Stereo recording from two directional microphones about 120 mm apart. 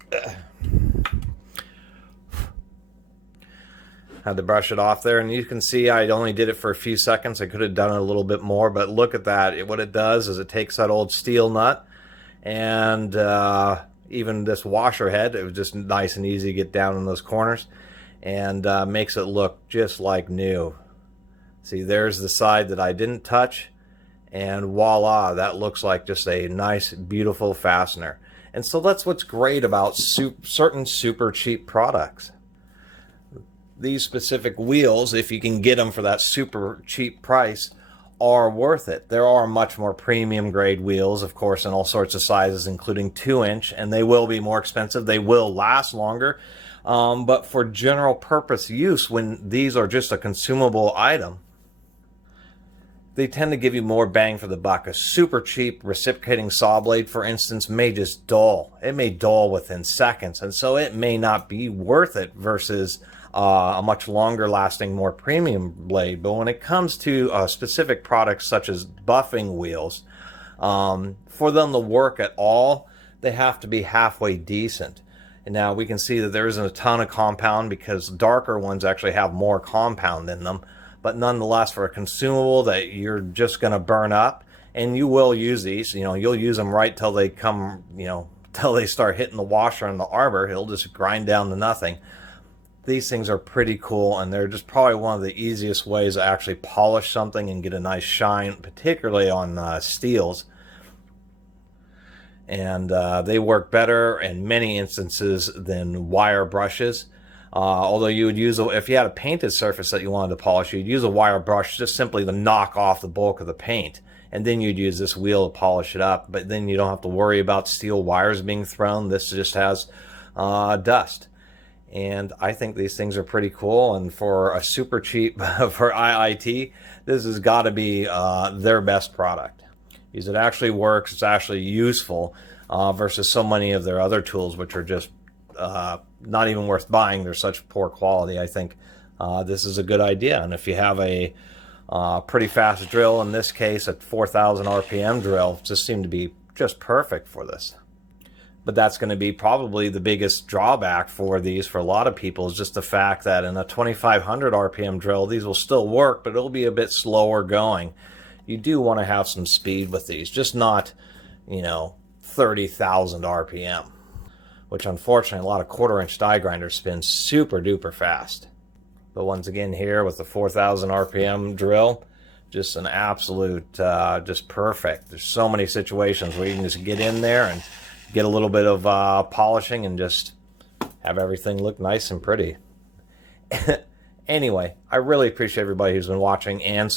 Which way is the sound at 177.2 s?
20° right (ahead or behind).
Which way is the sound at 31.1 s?
35° right (ahead or behind).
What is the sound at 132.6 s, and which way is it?
Speech, 30° right (ahead or behind).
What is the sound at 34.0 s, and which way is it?
Speech, 55° right (ahead or behind).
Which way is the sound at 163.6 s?
40° right (ahead or behind).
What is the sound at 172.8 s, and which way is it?
Speech, 30° right (ahead or behind).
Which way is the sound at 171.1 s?
45° right (ahead or behind).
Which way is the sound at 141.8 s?
35° right (ahead or behind).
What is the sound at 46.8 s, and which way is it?
Speech, 50° right (ahead or behind).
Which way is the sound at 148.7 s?
30° right (ahead or behind).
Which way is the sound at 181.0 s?
50° right (ahead or behind).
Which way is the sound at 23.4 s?
20° right (ahead or behind).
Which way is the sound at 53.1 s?
15° right (ahead or behind).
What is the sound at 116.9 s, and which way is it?
Speech, 15° right (ahead or behind).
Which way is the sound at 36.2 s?
20° right (ahead or behind).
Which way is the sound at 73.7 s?
30° right (ahead or behind).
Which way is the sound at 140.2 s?
65° right (ahead or behind).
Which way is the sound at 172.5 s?
50° right (ahead or behind).